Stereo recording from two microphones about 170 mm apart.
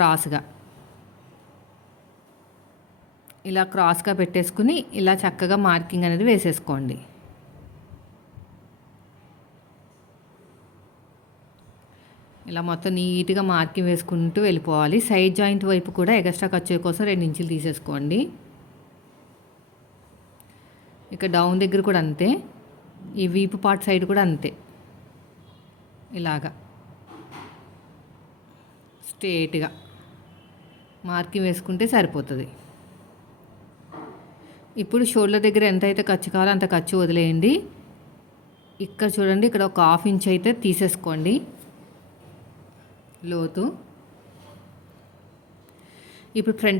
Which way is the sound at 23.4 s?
40° left (ahead or behind).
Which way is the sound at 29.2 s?
40° left (ahead or behind).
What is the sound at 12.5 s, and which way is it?
A woman's voice, 45° left (ahead or behind).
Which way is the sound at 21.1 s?
45° left (ahead or behind).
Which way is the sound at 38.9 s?
45° left (ahead or behind).